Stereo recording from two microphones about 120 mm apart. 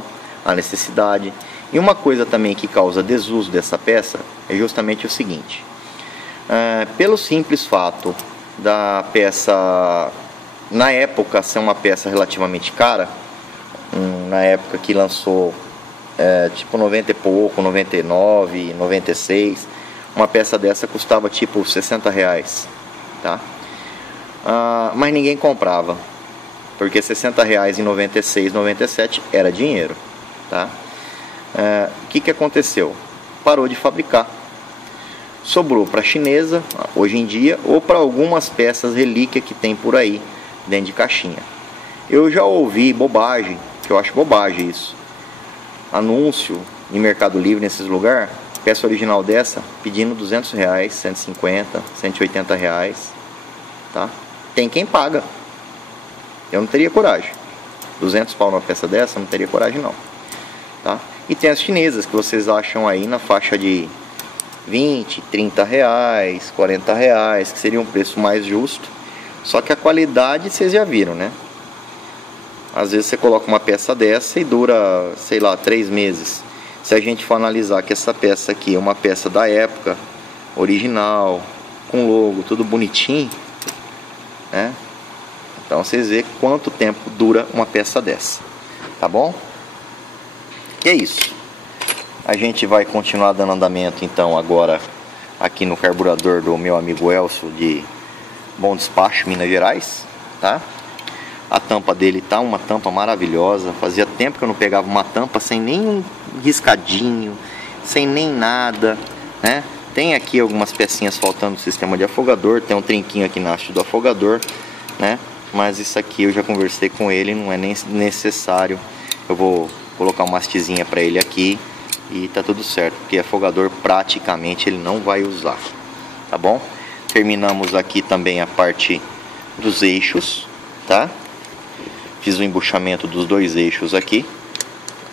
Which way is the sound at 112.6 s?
Centre (ahead or behind).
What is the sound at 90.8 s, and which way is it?
Speech, 20° left (ahead or behind).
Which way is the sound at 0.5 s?
10° right (ahead or behind).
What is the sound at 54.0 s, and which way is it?
Speech, 10° right (ahead or behind).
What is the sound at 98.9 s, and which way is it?
Speech, 10° left (ahead or behind).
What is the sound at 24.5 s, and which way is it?
Speech, 10° right (ahead or behind).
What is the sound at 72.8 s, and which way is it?
Speech, 10° right (ahead or behind).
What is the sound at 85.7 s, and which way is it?
Speech, 5° right (ahead or behind).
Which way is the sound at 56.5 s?
10° right (ahead or behind).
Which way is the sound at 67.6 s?
15° right (ahead or behind).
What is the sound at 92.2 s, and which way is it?
Speech, 15° left (ahead or behind).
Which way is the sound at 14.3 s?
5° right (ahead or behind).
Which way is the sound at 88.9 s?
25° left (ahead or behind).